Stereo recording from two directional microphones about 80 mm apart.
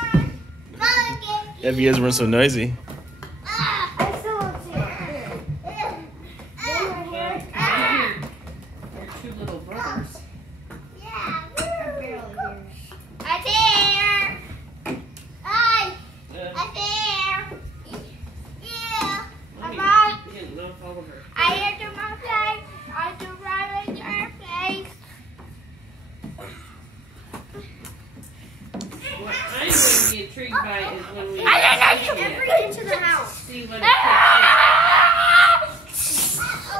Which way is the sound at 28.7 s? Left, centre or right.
Centre.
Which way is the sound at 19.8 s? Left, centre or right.
Left.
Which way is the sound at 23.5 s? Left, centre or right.
Centre.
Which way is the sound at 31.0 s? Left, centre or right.
Centre.